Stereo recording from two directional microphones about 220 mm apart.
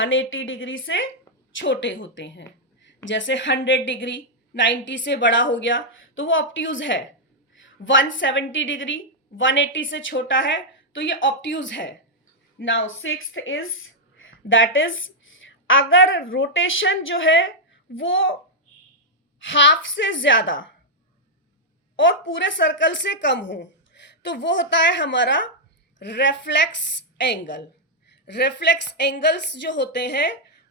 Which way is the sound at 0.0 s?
60° left (ahead or behind).